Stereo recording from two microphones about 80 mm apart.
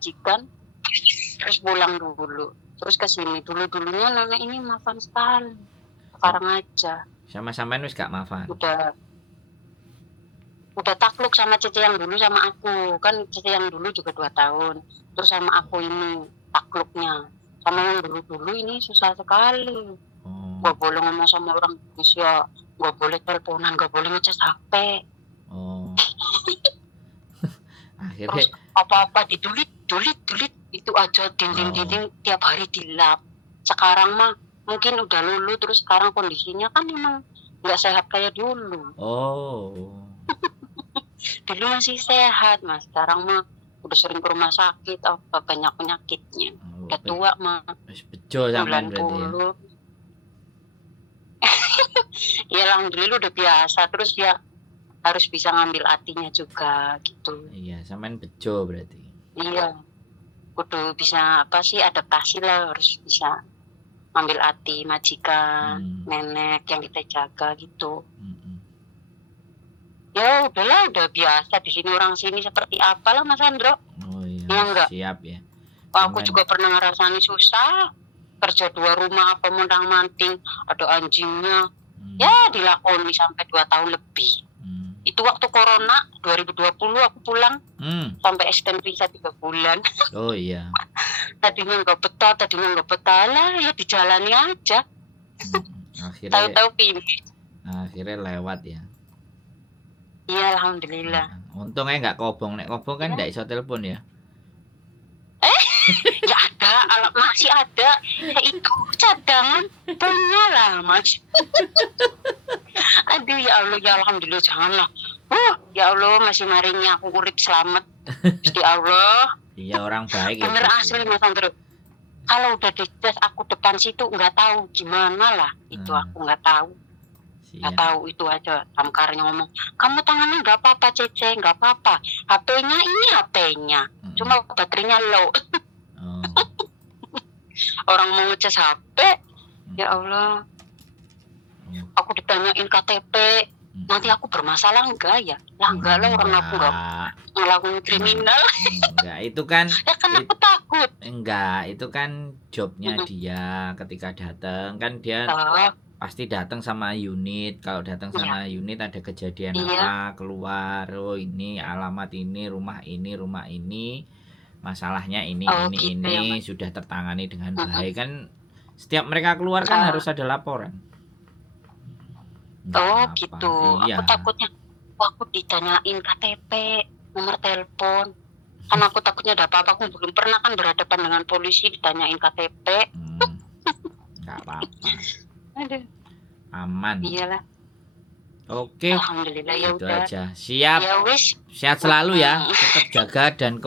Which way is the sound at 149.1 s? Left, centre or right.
Centre.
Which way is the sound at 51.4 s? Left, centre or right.
Left.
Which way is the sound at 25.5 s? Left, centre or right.
Centre.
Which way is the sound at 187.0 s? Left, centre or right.
Left.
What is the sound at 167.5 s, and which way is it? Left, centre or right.
Speech, left.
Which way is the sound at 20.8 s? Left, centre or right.
Left.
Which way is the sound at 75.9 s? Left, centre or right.
Left.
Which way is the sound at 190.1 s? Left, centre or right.
Centre.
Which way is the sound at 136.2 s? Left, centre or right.
Left.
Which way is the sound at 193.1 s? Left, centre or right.
Centre.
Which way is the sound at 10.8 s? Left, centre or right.
Left.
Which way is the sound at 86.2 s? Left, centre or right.
Left.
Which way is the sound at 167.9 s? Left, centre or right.
Centre.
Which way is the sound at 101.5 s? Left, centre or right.
Centre.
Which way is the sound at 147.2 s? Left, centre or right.
Left.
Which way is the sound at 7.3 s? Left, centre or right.
Centre.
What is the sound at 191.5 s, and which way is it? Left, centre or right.
Speech, centre.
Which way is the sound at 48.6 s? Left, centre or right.
Left.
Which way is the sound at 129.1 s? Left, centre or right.
Left.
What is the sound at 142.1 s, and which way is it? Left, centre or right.
Speech, left.